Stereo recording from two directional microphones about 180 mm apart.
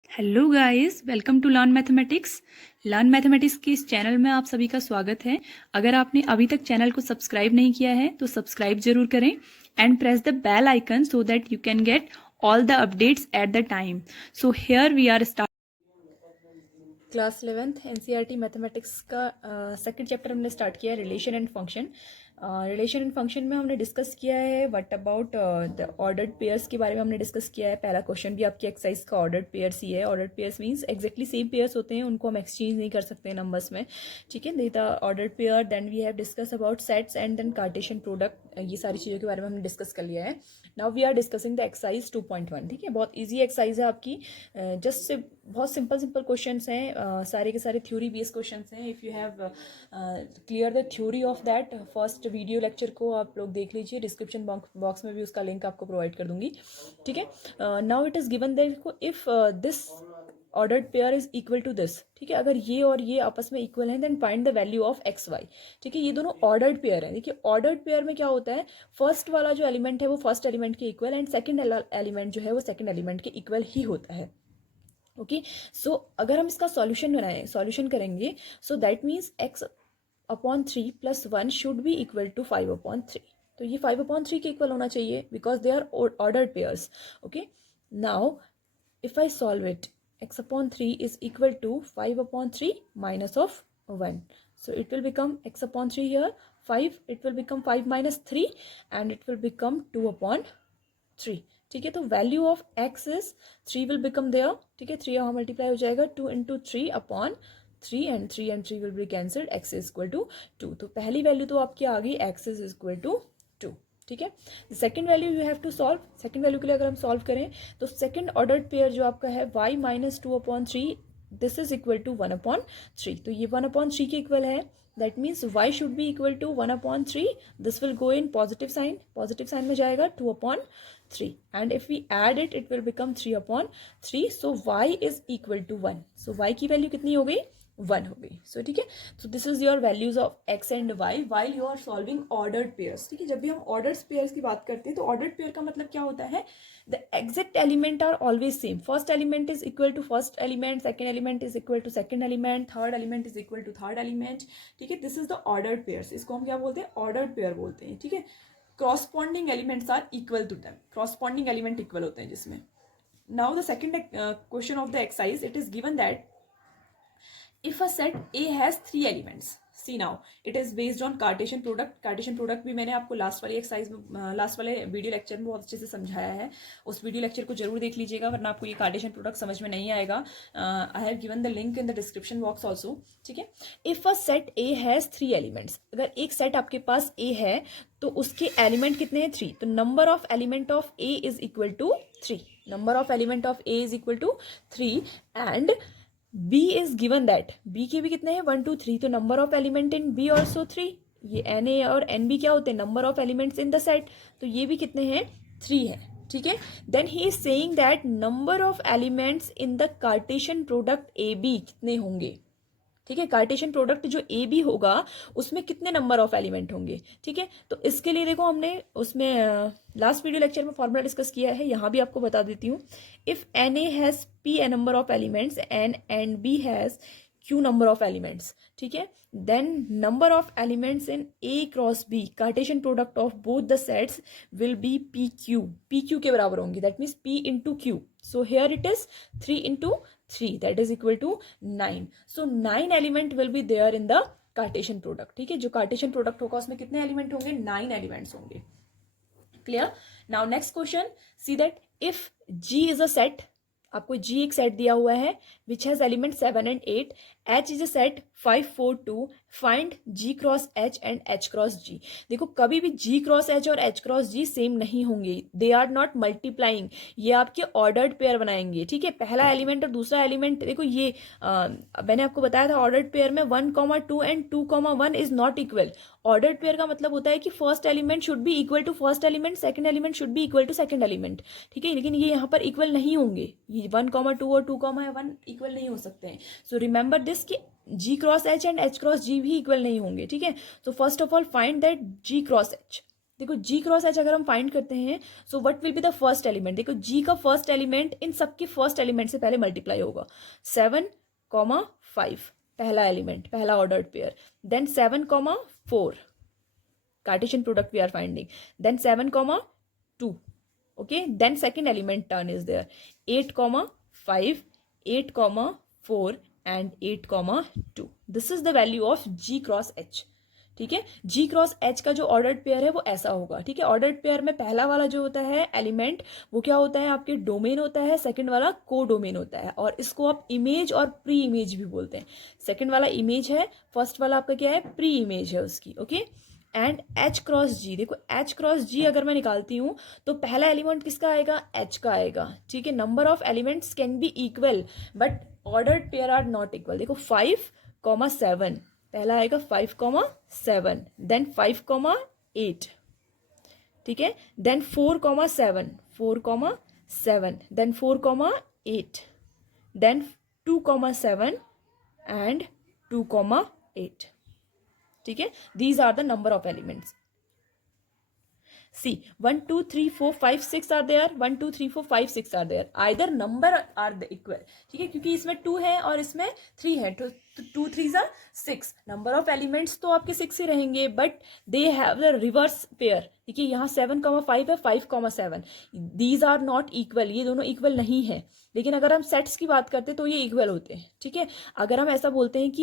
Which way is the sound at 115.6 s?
35° left (ahead or behind).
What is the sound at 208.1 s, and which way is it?
Speech, 35° left (ahead or behind).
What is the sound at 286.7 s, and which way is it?
Speech, 35° left (ahead or behind).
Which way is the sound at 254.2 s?
35° left (ahead or behind).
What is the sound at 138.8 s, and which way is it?
A woman's voice, 25° left (ahead or behind).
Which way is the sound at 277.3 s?
35° left (ahead or behind).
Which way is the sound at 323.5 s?
35° left (ahead or behind).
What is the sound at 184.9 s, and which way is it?
A woman's voice, 35° left (ahead or behind).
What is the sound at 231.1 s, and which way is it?
Speech, 40° left (ahead or behind).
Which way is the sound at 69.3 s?
30° left (ahead or behind).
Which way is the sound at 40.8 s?
30° left (ahead or behind).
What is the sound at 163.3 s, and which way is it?
A woman's voice, 30° left (ahead or behind).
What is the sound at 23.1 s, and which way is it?
Speech, 35° left (ahead or behind).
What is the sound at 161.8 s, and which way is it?
Speech, 25° left (ahead or behind).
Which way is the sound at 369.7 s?
45° left (ahead or behind).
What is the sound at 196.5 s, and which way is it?
A woman's voice, 35° left (ahead or behind).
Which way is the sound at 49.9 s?
25° left (ahead or behind).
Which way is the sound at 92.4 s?
30° left (ahead or behind).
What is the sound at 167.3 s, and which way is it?
A woman's voice, 25° left (ahead or behind).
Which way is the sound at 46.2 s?
40° left (ahead or behind).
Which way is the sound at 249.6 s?
30° left (ahead or behind).